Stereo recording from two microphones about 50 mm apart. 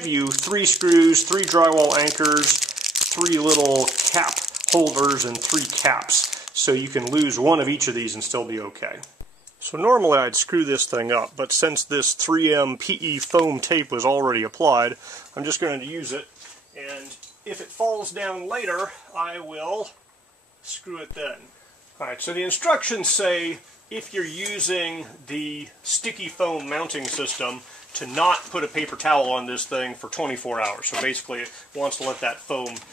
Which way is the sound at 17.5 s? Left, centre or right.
Right.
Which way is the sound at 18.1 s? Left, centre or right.
Centre.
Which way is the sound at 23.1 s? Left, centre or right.
Centre.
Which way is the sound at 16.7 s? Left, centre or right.
Centre.